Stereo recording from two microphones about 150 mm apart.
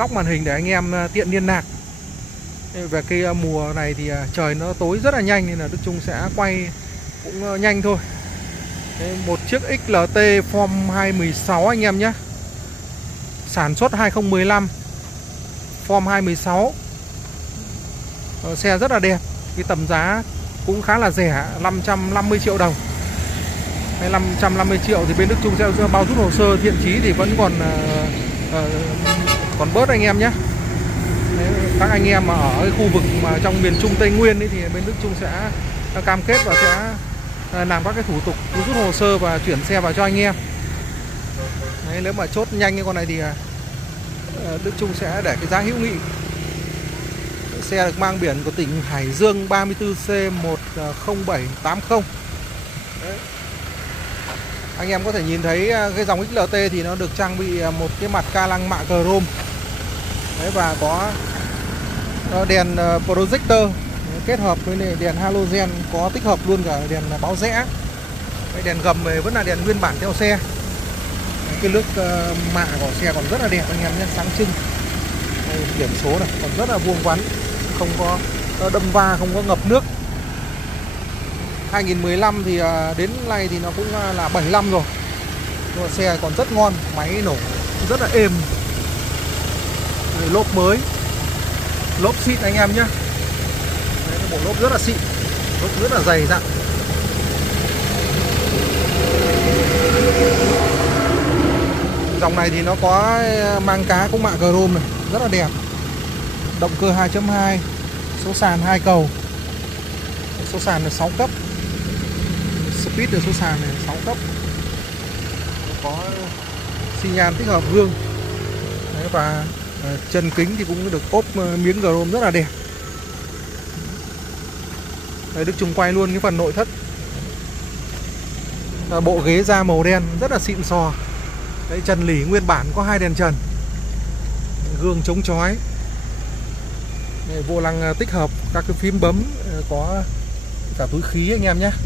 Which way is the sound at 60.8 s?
5° right (ahead or behind).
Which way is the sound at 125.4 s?
Centre (ahead or behind).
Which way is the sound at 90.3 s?
15° right (ahead or behind).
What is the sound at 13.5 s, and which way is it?
Speech, 5° left (ahead or behind).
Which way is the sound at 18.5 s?
5° left (ahead or behind).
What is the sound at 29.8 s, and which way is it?
Speech, 5° left (ahead or behind).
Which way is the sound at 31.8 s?
5° left (ahead or behind).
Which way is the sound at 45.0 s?
Centre (ahead or behind).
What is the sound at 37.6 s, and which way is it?
Speech, centre (ahead or behind).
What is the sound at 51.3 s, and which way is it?
Speech, 5° right (ahead or behind).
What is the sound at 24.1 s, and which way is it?
Speech, 5° left (ahead or behind).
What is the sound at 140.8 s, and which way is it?
Speech, 30° left (ahead or behind).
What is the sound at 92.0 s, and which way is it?
Speech, 10° right (ahead or behind).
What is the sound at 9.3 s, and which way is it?
Speech, 5° left (ahead or behind).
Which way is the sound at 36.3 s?
25° left (ahead or behind).